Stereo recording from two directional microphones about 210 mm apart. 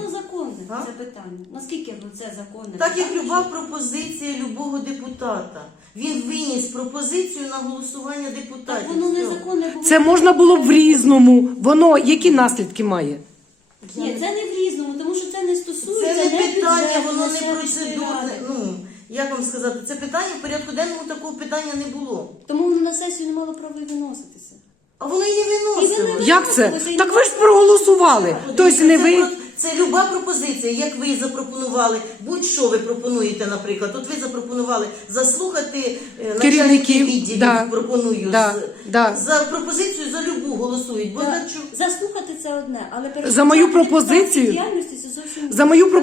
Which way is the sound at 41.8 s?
35° left (ahead or behind).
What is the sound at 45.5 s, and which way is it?
A woman's voice, 5° right (ahead or behind).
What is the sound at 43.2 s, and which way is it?
A woman's voice, 5° right (ahead or behind).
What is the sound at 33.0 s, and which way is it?
A woman's voice, 5° right (ahead or behind).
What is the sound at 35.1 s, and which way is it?
A woman's voice, 10° right (ahead or behind).